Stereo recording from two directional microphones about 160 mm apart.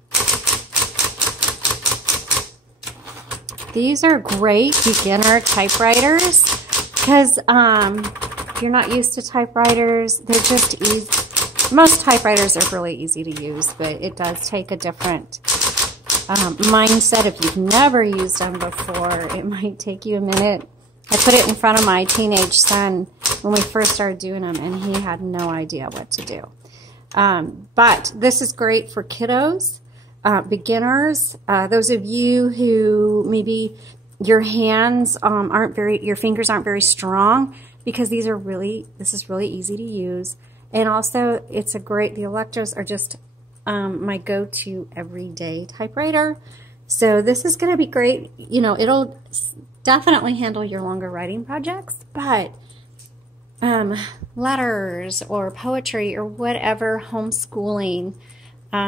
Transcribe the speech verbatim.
These are great beginner typewriters because um, if you're not used to typewriters, they're just easy. Most typewriters are really easy to use, but it does take a different um, mindset. If you've never used them before, it might take you a minute. I put it in front of my teenage son when we first started doing them, and he had no idea what to do. Um, but this is great for kiddos. Uh, beginners, uh, those of you who maybe your hands um, aren't very, your fingers aren't very strong, because these are really, this is really easy to use. And also it's a great, the Electros are just um, my go-to everyday typewriter. So this is going to be great. You know, it'll definitely handle your longer writing projects, but um, letters or poetry or whatever, homeschooling,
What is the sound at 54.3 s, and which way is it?
Speech, 5° right (ahead or behind).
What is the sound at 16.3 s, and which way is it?
Speech, 20° right (ahead or behind).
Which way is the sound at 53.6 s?
35° right (ahead or behind).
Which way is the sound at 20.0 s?
20° right (ahead or behind).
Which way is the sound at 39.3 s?
10° right (ahead or behind).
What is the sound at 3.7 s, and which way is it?
Speech, 20° right (ahead or behind).